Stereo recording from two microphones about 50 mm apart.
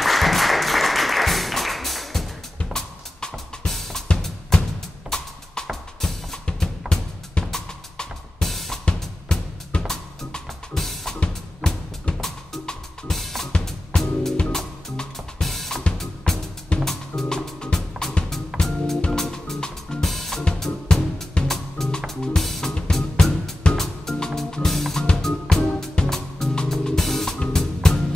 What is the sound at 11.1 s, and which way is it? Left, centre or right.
Music, left.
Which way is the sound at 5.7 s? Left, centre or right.
Centre.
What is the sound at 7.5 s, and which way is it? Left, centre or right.
Music, centre.